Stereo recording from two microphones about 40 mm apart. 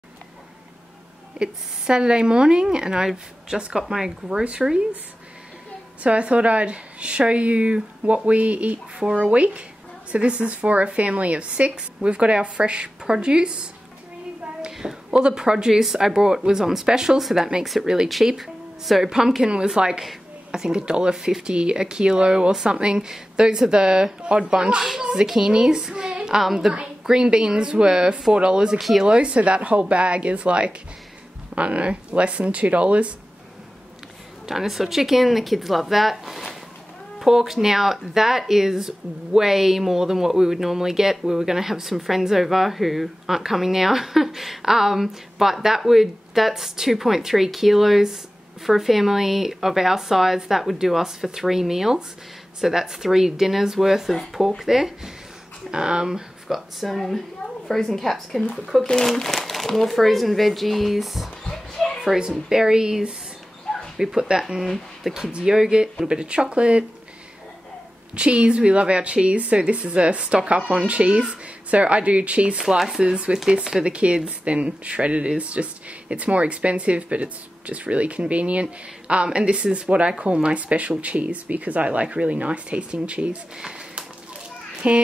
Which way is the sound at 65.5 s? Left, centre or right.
Centre.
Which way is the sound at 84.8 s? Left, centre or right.
Right.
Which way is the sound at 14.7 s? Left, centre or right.
Centre.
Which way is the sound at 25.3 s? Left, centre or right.
Centre.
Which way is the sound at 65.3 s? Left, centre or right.
Right.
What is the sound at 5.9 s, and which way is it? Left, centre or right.
A woman's voice, right.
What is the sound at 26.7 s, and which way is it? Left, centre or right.
A woman's voice, centre.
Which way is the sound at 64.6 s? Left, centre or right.
Centre.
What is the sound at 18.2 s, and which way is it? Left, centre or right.
Music, centre.